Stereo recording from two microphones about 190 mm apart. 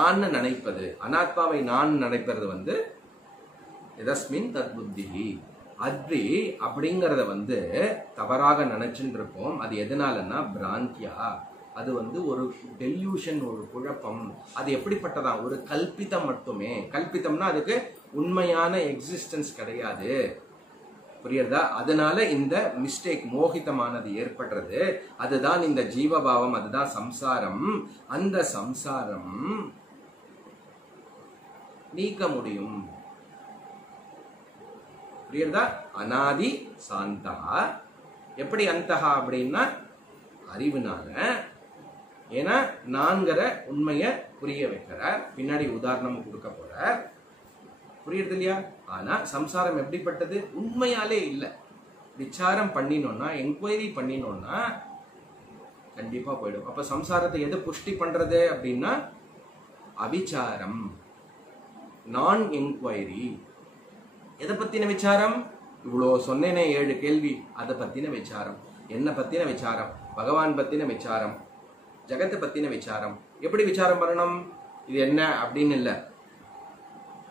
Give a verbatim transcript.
நான் நினைப்பது, அனாத்மாவை நான் நினைப்பது வந்து எதஸ்மின் தத் புத்திஹி. அது அப்படிங்கிறத வந்து தவறாக நினைச்சுட்டு இருப்போம். அது எதனாலன்னா பிராந்தியா, அது வந்து ஒரு டெல்யூஷன், ஒரு குழப்பம். அது எப்படிப்பட்டதா? ஒரு கல்பிதம் மட்டுமே. கல்பிதம்னா அதுக்கு உண்மையான எக்ஸிஸ்டன்ஸ் கிடையாது. புரியுறதா? அதனால இந்த மிஸ்டேக், மோகிதமானது ஏற்படுறது. அதுதான் இந்த ஜீவபாவம், அதுதான் சம்சாரம். அந்த சம்சாரம் நீக்க முடியும். புரியுறதா? அனாதி சாந்தா. எப்படி அந்தஹா அப்படின்னா அறிவுனால. ஏன்னா நான்கிற உண்மைய புரிய வைக்கிறார். பின்னாடி உதாரணம் கொடுக்க போறார். புரியுறது இல்லையா? ஆனா சம்சாரம் எப்படிப்பட்டது? உண்மையாலே இல்லை. விசாரம் பண்ணினோம்னா, என்கொயரி பண்ணினோம்னா கண்டிப்பா போயிடும். அப்ப சம்சாரத்தை எது புஷ்டி பண்றது அப்படின்னா அவிச்சாரம், நான் என்கொயரி. எதை பத்தின விசாரம்? இவ்வளோ சொன்னேனே ஏழு கேள்வி, அதை பத்தின விசாரம். என்ன பத்தின விசாரம்? பகவான் பத்தின விசாரம், ஜகத்தை பத்தின விசாரம். எப்படி விசாரம் பண்ணணும்? இது என்ன அப்படின்னு இல்லை,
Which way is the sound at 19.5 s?
5° right (ahead or behind).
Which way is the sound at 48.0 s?
5° right (ahead or behind).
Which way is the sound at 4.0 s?
Centre (ahead or behind).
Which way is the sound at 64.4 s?
5° right (ahead or behind).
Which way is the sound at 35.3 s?
Centre (ahead or behind).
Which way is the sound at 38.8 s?
5° right (ahead or behind).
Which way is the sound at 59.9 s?
5° right (ahead or behind).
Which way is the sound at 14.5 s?
5° right (ahead or behind).